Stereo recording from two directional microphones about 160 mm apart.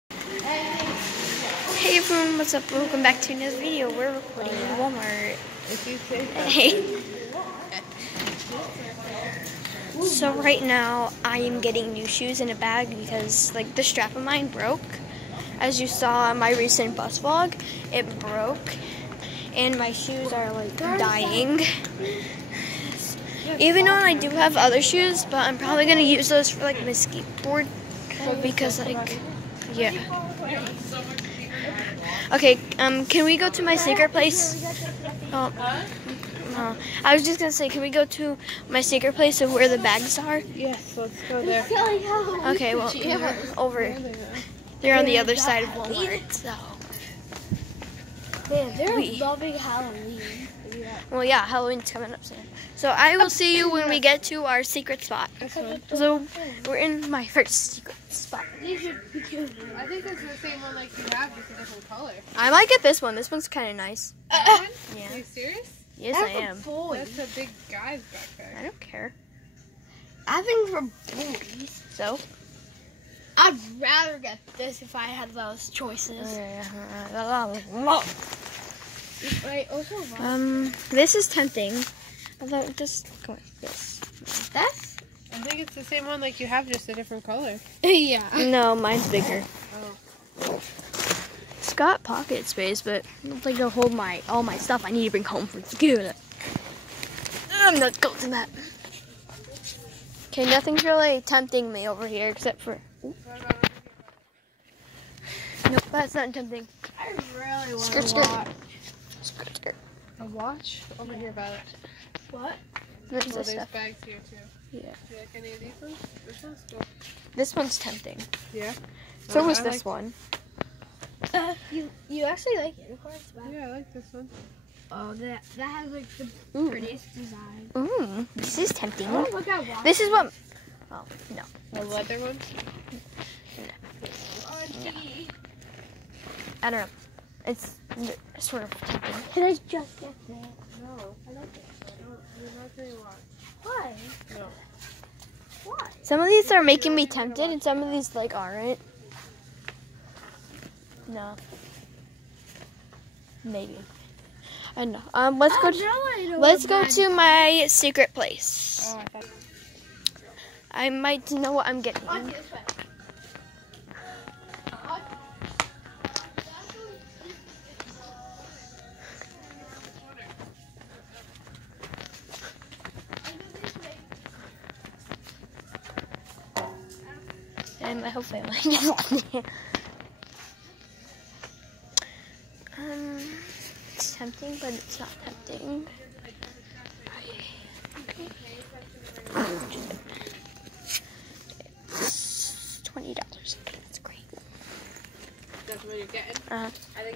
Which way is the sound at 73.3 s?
70° right (ahead or behind).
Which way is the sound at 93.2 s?
20° left (ahead or behind).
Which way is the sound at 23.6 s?
15° right (ahead or behind).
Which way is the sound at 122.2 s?
30° left (ahead or behind).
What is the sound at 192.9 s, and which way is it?
Whispering, 25° right (ahead or behind).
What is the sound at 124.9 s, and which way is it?
Speech, 5° right (ahead or behind).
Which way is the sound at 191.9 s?
30° right (ahead or behind).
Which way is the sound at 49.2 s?
35° left (ahead or behind).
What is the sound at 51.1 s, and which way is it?
A woman's voice, centre (ahead or behind).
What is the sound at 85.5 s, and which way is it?
Speech, 30° left (ahead or behind).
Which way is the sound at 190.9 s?
70° right (ahead or behind).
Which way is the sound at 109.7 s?
30° right (ahead or behind).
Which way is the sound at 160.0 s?
Centre (ahead or behind).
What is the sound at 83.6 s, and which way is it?
Walk, 25° left (ahead or behind).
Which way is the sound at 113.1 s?
20° right (ahead or behind).